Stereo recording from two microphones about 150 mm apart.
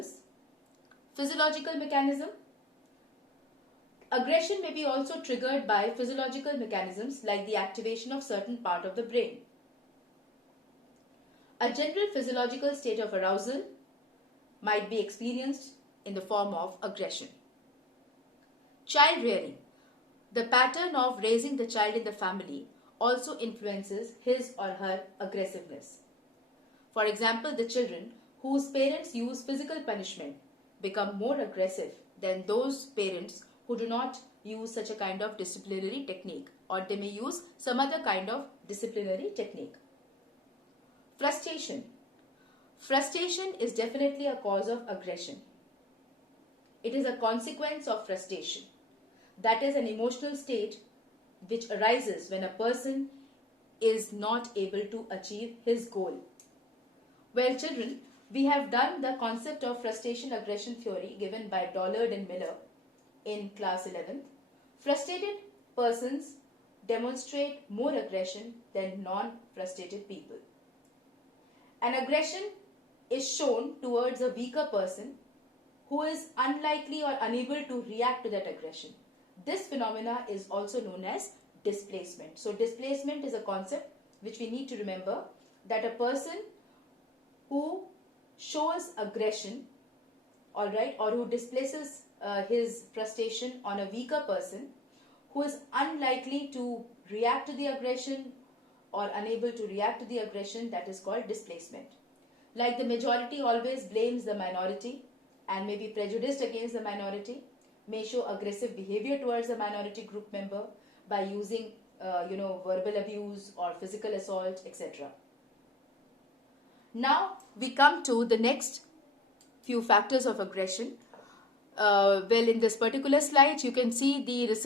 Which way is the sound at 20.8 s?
35° left (ahead or behind).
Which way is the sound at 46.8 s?
40° left (ahead or behind).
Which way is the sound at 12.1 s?
40° left (ahead or behind).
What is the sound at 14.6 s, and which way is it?
A woman's voice, 40° left (ahead or behind).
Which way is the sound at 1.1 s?
30° left (ahead or behind).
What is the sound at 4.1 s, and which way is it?
A woman's voice, 40° left (ahead or behind).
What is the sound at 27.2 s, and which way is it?
Speech, 30° left (ahead or behind).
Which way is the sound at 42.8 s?
30° left (ahead or behind).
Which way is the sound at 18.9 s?
35° left (ahead or behind).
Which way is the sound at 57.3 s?
40° left (ahead or behind).